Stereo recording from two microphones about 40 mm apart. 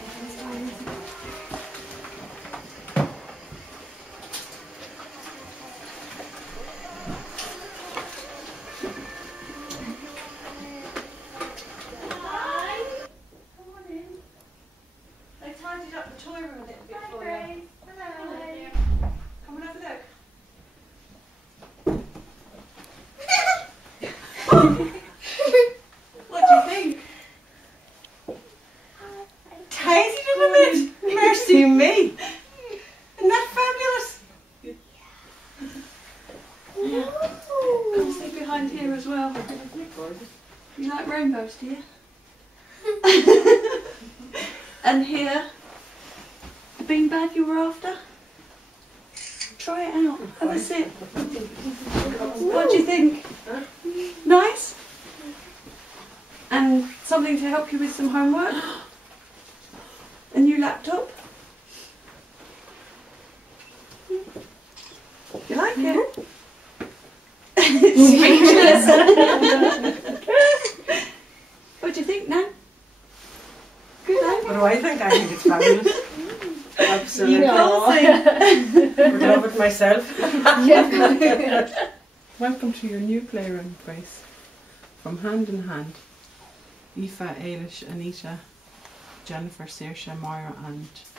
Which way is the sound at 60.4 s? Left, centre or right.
Right.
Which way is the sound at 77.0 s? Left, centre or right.
Right.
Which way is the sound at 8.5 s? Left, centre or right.
Centre.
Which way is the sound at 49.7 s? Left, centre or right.
Centre.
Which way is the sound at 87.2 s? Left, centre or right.
Centre.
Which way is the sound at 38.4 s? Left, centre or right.
Centre.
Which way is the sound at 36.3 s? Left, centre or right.
Centre.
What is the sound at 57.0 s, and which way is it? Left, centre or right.
Speech, right.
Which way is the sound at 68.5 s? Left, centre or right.
Centre.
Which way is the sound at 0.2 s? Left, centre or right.
Centre.